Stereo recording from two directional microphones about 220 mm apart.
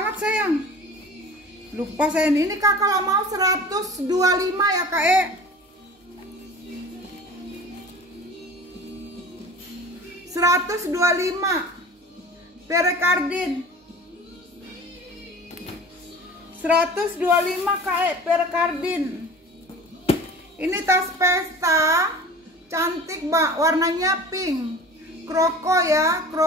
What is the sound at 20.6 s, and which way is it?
A woman's voice, 10° right (ahead or behind).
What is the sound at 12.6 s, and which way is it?
A woman's voice, 15° right (ahead or behind).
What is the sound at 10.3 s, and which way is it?
A woman's voice, 15° right (ahead or behind).